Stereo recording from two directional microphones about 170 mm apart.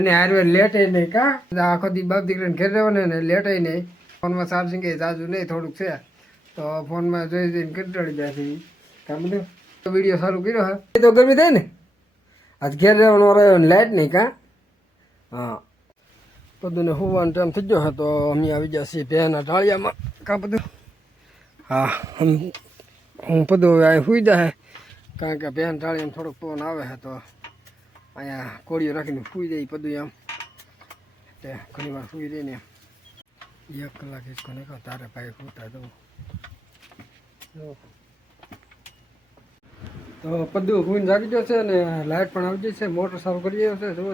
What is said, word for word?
હારવે late નહીં કા આખો દી બાપ દીકરાને ઘેર રહેવાને ને લેટ નહીં. ફોનમાં ચાર્જિંગ એ જાજુ નહીં, થોડુંક છે તો ફોનમાં જોઈ જઈને કંટાળી જાય છે. કામ બધું વિડીયો સારું કર્યો હા. એ તો ગરમી થાય ને, આજ ઘેર રહેવાનો રહ્યો ને લાઇટ નહીં કા. હા બધુંને હોવાનો ટાઈમ થઈ ગયો હા, તો અમે આવી ગયા છીએ ભેના ઢાળિયામાં કા બધું. હા હું બધું હવે અહીં સુઈ જાય, કારણ કે ભેન ઢાળિયામાં થોડોક પવન આવે છે તો અહીંયા કોળીઓ રાખીને સુઈ જાય બધું એમ. એટલે ઘણી વાર સુઈ રહી ને એમ એક કલાક હિંચકો નહીં કહો તારે ભાઈ સુતા જવું. તો બધું સુઈને જાગી ગયો છે ને લાઇટ પણ આવી ગઈ છે, મોટર સારું કરી ગયો છે.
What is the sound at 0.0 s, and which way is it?
Speech, 10° left (ahead or behind).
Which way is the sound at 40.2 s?
5° left (ahead or behind).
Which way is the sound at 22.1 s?
30° right (ahead or behind).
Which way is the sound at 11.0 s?
15° left (ahead or behind).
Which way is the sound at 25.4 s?
5° left (ahead or behind).